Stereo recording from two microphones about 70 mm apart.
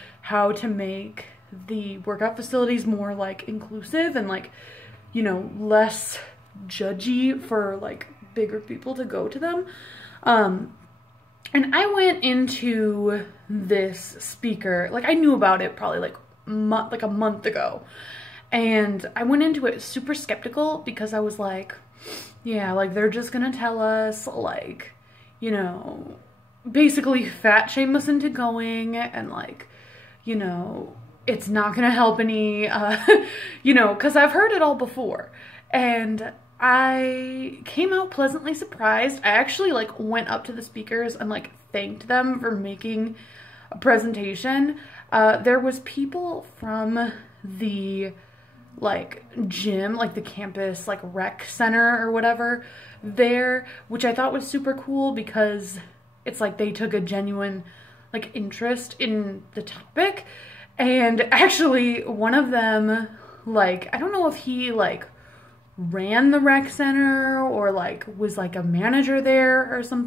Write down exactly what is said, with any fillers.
how to make the workout facilities more like inclusive and like, you know, less judgy for like bigger people to go to them. Um, and I went into this speaker, like I knew about it probably like mo- like a month ago. And I went into it super skeptical because I was like, yeah, like they're just gonna tell us like, you know, basically fat shame us into going, and like, you know, it's not gonna help any, uh, you know, cause I've heard it all before. And I came out pleasantly surprised. I actually like went up to the speakers and like thanked them for making a presentation. Uh, there was people from the like gym, like the campus like rec center or whatever there, which I thought was super cool because it's like they took a genuine like interest in the topic. And actually one of them, like, I don't know if he like ran the rec center or like was like a manager there or something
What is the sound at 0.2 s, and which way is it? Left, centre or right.
Speech, left.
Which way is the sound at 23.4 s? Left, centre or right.
Left.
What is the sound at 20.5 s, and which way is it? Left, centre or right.
Speech, left.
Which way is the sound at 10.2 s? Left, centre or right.
Left.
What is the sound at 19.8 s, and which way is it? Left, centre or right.
Speech, centre.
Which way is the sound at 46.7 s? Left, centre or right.
Left.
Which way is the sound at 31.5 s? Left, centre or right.
Centre.